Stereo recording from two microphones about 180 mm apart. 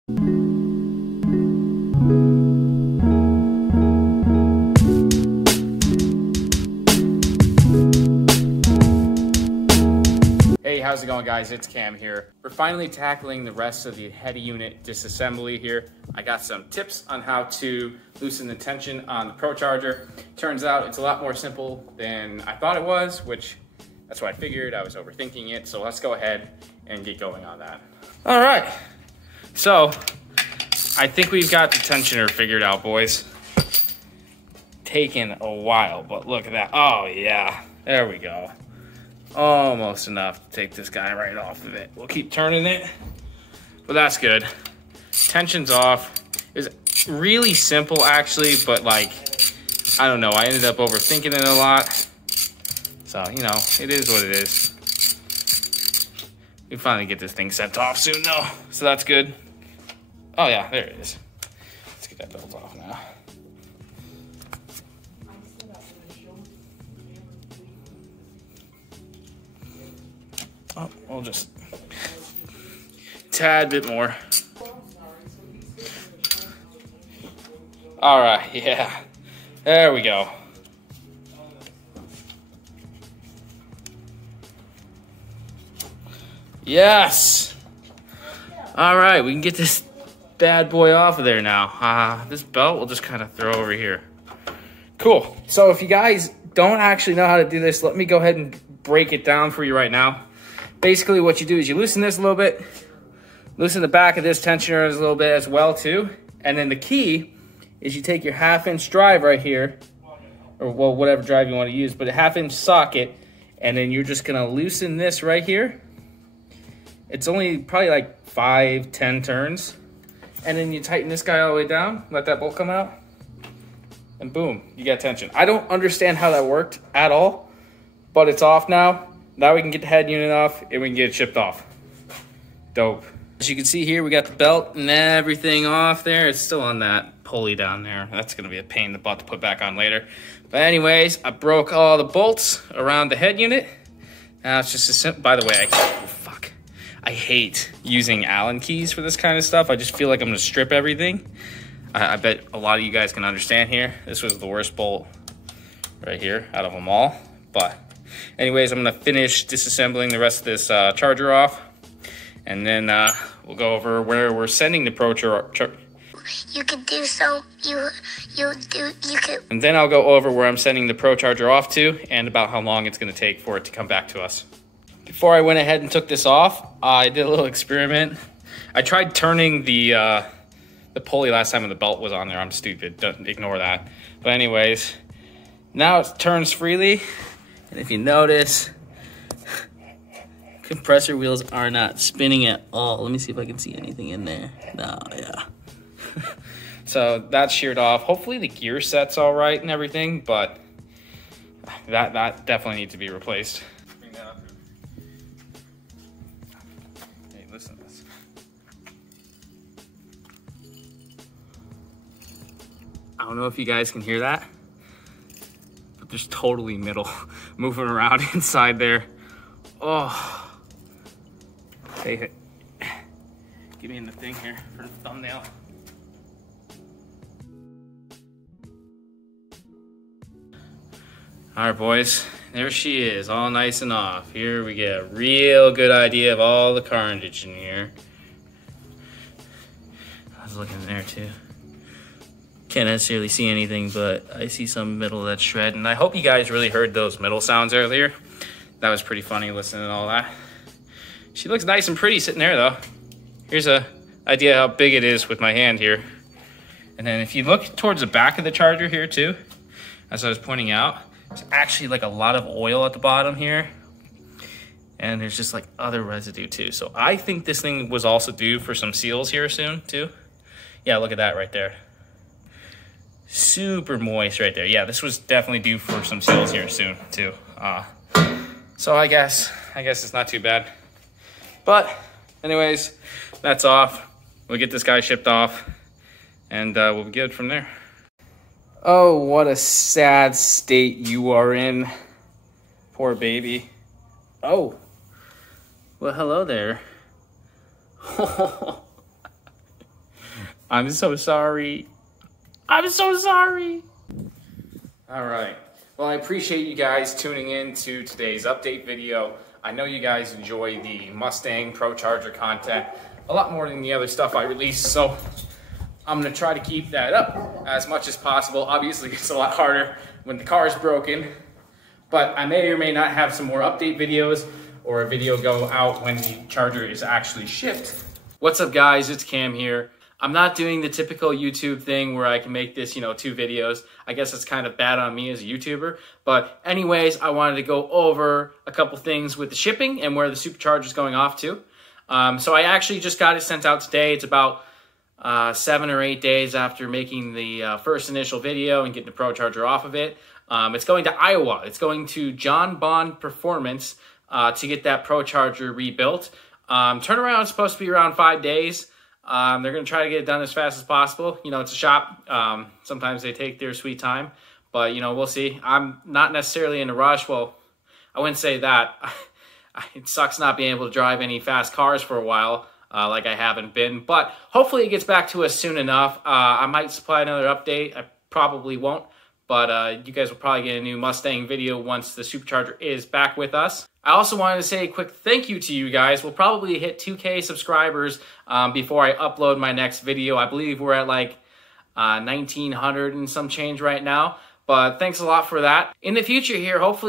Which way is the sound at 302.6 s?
5° right (ahead or behind).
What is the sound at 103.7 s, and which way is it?
Speech, centre (ahead or behind).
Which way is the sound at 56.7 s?
5° right (ahead or behind).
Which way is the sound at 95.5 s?
20° right (ahead or behind).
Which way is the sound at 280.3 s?
Centre (ahead or behind).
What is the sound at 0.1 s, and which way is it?
Music, centre (ahead or behind).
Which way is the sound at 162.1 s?
Centre (ahead or behind).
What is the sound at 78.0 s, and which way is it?
Speech, 5° right (ahead or behind).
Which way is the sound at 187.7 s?
15° right (ahead or behind).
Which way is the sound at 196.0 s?
40° right (ahead or behind).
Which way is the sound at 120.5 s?
15° right (ahead or behind).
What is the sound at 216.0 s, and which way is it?
Speech, 5° left (ahead or behind).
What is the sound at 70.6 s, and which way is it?
Speech, 5° right (ahead or behind).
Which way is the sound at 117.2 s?
Centre (ahead or behind).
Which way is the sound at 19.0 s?
20° right (ahead or behind).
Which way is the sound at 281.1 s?
5° right (ahead or behind).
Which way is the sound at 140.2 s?
10° right (ahead or behind).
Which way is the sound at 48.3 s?
15° left (ahead or behind).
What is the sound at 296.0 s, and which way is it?
Speech, 5° left (ahead or behind).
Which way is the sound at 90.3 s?
25° left (ahead or behind).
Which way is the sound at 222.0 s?
15° right (ahead or behind).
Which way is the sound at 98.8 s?
15° right (ahead or behind).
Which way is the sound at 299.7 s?
5° right (ahead or behind).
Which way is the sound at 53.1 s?
20° right (ahead or behind).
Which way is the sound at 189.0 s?
20° right (ahead or behind).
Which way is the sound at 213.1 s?
20° left (ahead or behind).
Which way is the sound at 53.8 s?
5° right (ahead or behind).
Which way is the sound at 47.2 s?
5° right (ahead or behind).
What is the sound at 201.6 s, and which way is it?
Speech, 10° right (ahead or behind).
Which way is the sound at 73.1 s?
Centre (ahead or behind).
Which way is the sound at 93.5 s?
5° right (ahead or behind).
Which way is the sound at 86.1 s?
Centre (ahead or behind).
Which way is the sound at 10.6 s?
20° right (ahead or behind).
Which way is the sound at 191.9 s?
35° right (ahead or behind).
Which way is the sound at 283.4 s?
10° right (ahead or behind).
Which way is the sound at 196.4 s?
10° right (ahead or behind).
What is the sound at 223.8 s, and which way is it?
Speech, 10° right (ahead or behind).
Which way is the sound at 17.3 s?
25° right (ahead or behind).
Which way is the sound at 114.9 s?
5° right (ahead or behind).